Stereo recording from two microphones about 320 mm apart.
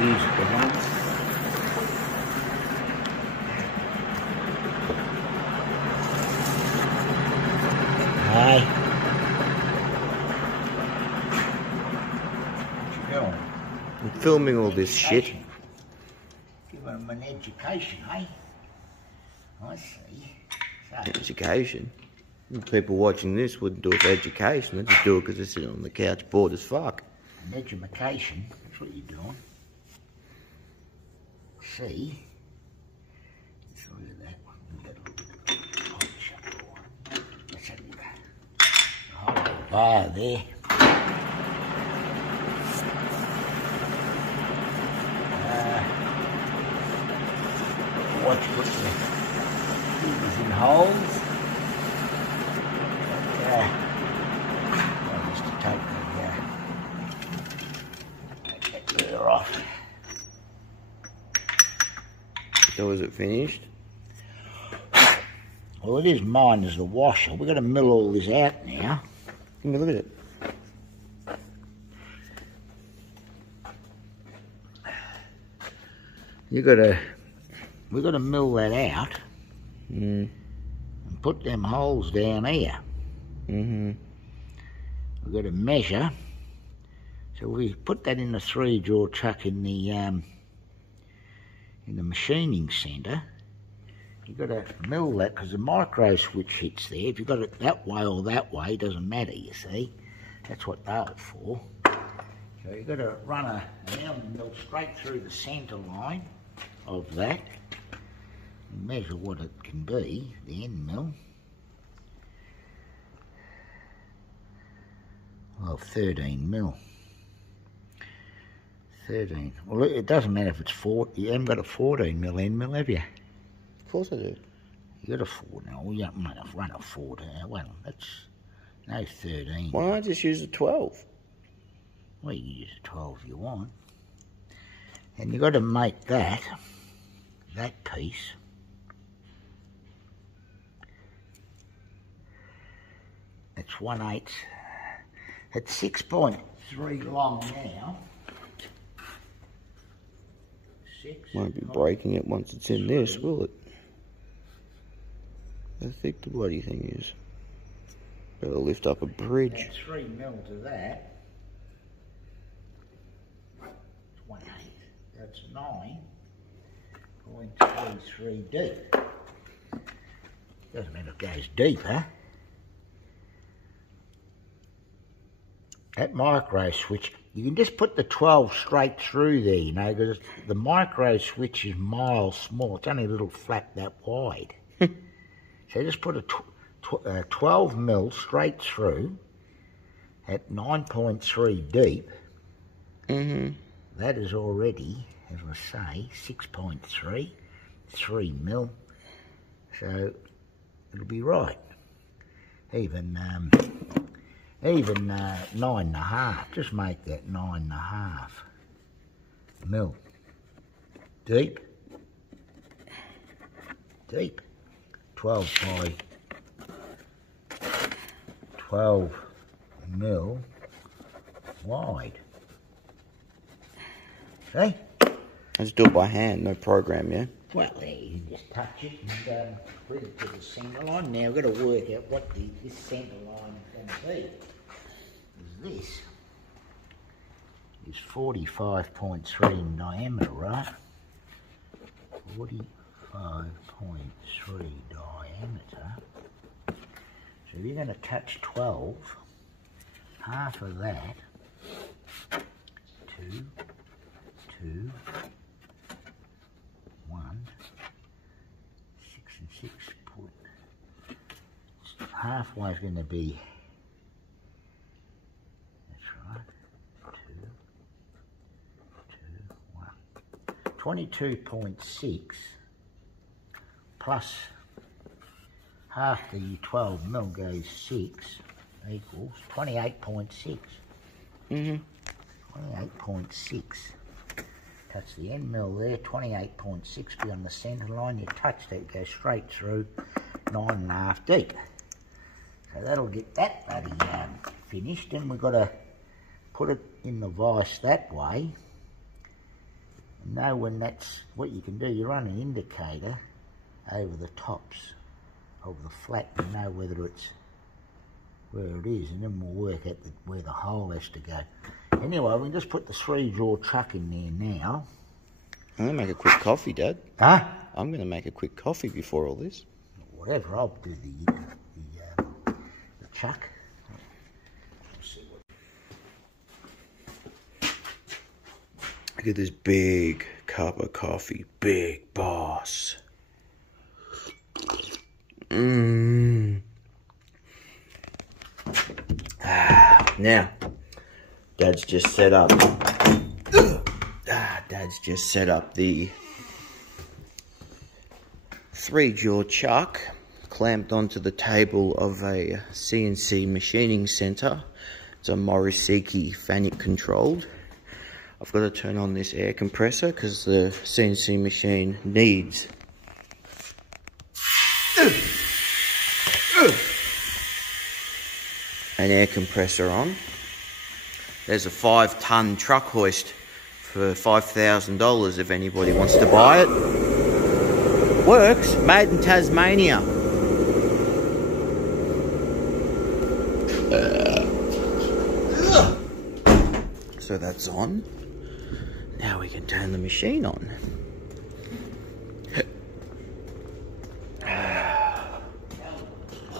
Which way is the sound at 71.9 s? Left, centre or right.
Centre.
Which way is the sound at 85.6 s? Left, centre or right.
Centre.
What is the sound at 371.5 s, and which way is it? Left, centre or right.
Speech, centre.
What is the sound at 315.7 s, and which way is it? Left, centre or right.
Speech, centre.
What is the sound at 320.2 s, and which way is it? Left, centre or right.
Speech, centre.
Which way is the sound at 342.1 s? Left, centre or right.
Left.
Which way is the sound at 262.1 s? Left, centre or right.
Centre.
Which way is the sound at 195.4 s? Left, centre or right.
Left.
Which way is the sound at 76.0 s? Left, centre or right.
Centre.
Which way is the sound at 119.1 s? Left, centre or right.
Centre.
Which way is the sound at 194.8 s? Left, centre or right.
Centre.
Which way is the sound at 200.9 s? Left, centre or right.
Centre.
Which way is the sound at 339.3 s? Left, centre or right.
Centre.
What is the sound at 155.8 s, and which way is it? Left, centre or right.
Speech, centre.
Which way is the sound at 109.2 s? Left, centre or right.
Centre.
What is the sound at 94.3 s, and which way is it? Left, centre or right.
Speech, centre.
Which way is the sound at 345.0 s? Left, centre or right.
Centre.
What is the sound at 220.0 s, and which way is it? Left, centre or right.
Speech, centre.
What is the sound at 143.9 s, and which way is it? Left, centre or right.
Speech, centre.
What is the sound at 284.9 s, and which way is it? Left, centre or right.
Speech, centre.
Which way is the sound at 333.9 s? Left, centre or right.
Right.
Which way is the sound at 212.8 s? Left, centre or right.
Centre.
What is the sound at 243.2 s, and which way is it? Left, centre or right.
Speech, centre.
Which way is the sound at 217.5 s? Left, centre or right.
Centre.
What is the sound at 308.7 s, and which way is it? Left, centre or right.
Speech, centre.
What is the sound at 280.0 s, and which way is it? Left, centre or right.
Speech, centre.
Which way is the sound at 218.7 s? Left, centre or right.
Centre.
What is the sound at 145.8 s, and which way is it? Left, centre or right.
Speech, centre.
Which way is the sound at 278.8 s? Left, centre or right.
Centre.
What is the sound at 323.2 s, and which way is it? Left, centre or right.
Speech, centre.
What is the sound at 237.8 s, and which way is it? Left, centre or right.
Speech, centre.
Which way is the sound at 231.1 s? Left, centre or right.
Right.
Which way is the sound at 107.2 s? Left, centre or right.
Centre.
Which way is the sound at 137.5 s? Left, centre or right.
Centre.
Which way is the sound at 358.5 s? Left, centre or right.
Centre.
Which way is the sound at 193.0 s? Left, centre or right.
Centre.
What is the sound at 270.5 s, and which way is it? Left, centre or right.
Speech, centre.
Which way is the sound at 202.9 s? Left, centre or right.
Centre.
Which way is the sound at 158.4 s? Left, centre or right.
Centre.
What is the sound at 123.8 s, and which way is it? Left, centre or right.
Speech, centre.